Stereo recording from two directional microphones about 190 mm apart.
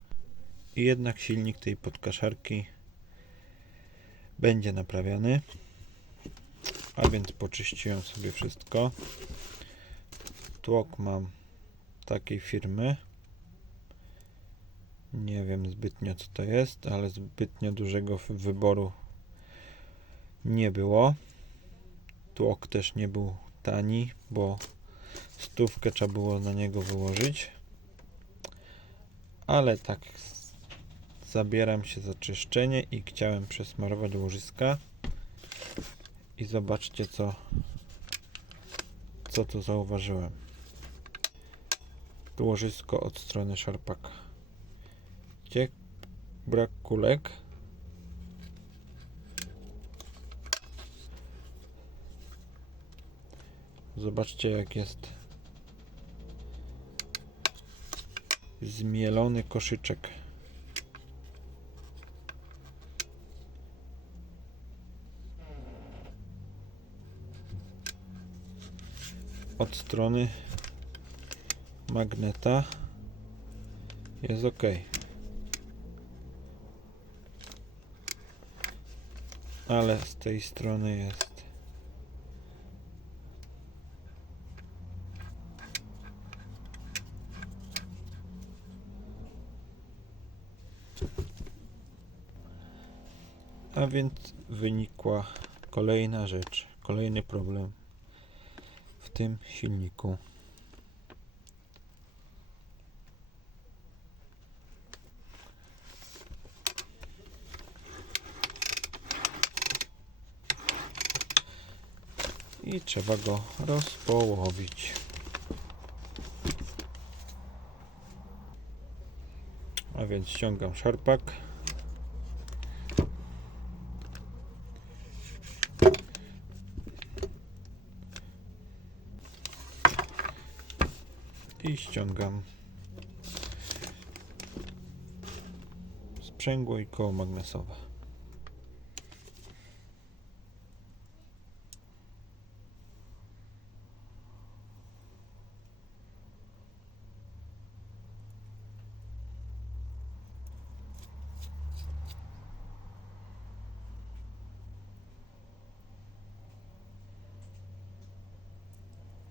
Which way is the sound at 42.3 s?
35° right (ahead or behind).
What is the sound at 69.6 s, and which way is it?
Speech, 45° right (ahead or behind).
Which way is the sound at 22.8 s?
45° right (ahead or behind).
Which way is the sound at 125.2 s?
45° right (ahead or behind).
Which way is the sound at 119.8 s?
40° right (ahead or behind).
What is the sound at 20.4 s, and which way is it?
Speech, 35° right (ahead or behind).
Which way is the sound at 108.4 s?
40° right (ahead or behind).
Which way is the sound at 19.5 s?
40° right (ahead or behind).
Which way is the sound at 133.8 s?
50° right (ahead or behind).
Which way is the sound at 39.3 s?
35° right (ahead or behind).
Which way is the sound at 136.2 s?
30° right (ahead or behind).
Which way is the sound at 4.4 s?
40° right (ahead or behind).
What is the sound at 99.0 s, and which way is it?
Speech, 30° right (ahead or behind).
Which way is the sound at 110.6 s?
45° right (ahead or behind).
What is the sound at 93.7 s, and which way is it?
Speech, 40° right (ahead or behind).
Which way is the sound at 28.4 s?
35° right (ahead or behind).